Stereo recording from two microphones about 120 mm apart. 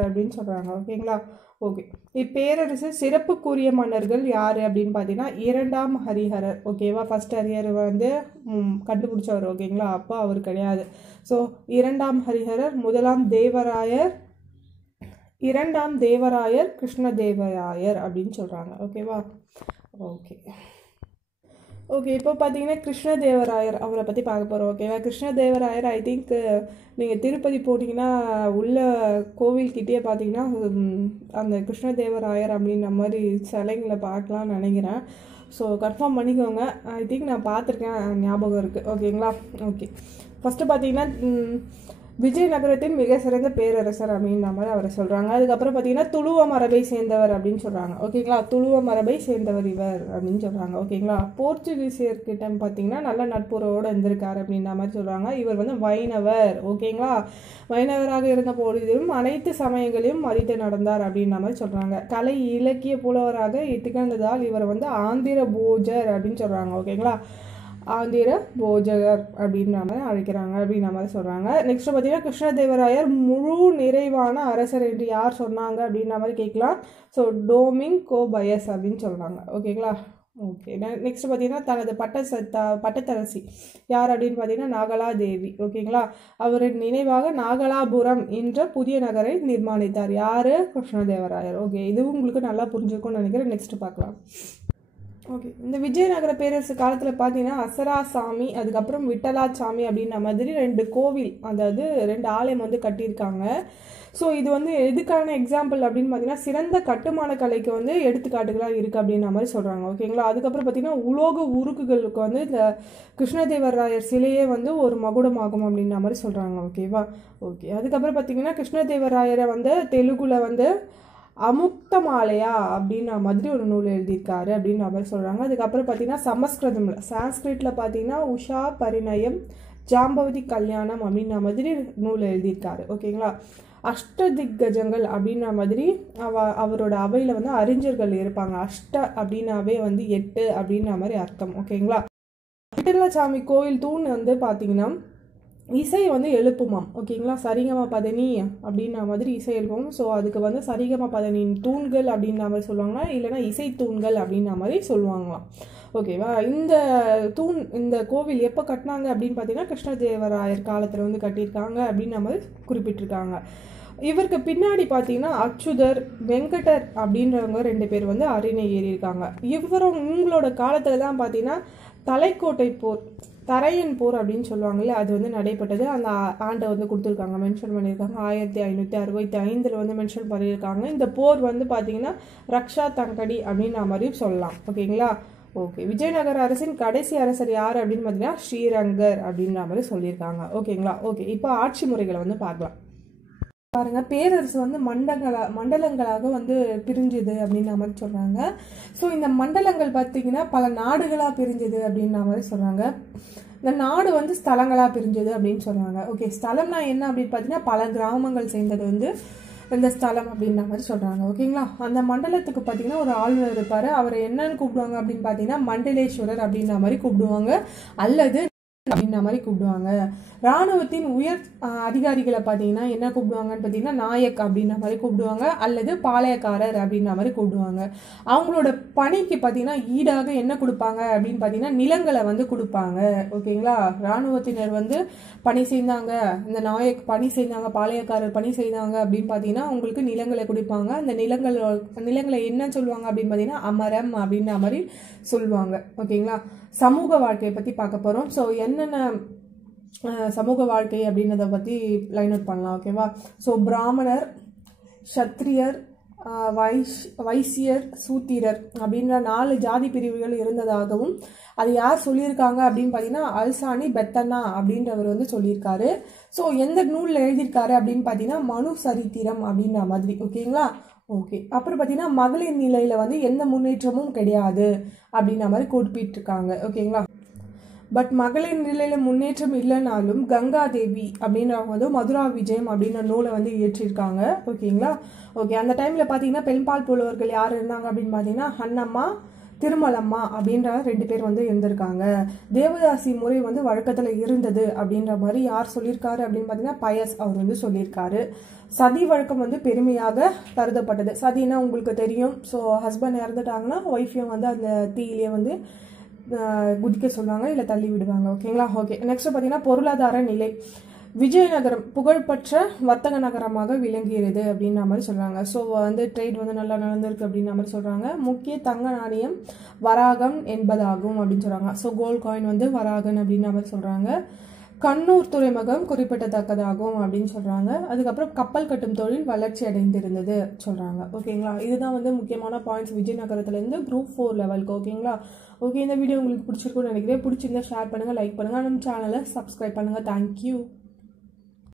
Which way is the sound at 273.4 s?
10° left (ahead or behind).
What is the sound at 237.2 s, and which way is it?
A woman's voice, 15° left (ahead or behind).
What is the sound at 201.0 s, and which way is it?
A woman's voice, 20° left (ahead or behind).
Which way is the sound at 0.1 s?
5° left (ahead or behind).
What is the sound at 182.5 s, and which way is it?
A woman's voice, centre (ahead or behind).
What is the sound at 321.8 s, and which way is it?
A woman's voice, 5° left (ahead or behind).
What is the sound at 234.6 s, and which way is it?
A woman's voice, centre (ahead or behind).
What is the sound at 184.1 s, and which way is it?
A woman's voice, 10° right (ahead or behind).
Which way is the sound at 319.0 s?
5° left (ahead or behind).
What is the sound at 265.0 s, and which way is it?
A woman's voice, 5° left (ahead or behind).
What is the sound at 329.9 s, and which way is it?
A woman's voice, 15° left (ahead or behind).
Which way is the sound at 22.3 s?
Centre (ahead or behind).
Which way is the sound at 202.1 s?
10° left (ahead or behind).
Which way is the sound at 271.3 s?
10° left (ahead or behind).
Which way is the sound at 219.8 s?
20° left (ahead or behind).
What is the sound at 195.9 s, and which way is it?
A woman's voice, 5° left (ahead or behind).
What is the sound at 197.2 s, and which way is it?
A woman's voice, centre (ahead or behind).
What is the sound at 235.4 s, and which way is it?
A woman's voice, 10° left (ahead or behind).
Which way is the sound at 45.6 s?
Centre (ahead or behind).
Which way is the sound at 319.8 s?
5° left (ahead or behind).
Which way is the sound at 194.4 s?
10° left (ahead or behind).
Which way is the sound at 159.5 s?
5° left (ahead or behind).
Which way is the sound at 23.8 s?
10° right (ahead or behind).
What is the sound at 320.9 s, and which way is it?
A woman's voice, 15° left (ahead or behind).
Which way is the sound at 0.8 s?
Centre (ahead or behind).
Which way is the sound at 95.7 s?
Centre (ahead or behind).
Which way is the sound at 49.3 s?
10° left (ahead or behind).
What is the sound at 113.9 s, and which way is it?
A woman's voice, centre (ahead or behind).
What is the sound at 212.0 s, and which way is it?
A woman's voice, 20° left (ahead or behind).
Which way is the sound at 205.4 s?
15° left (ahead or behind).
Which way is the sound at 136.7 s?
Centre (ahead or behind).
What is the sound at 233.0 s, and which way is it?
Speech, 25° left (ahead or behind).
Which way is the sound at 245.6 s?
15° left (ahead or behind).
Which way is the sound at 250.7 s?
10° left (ahead or behind).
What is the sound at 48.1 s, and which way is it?
Speech, 15° right (ahead or behind).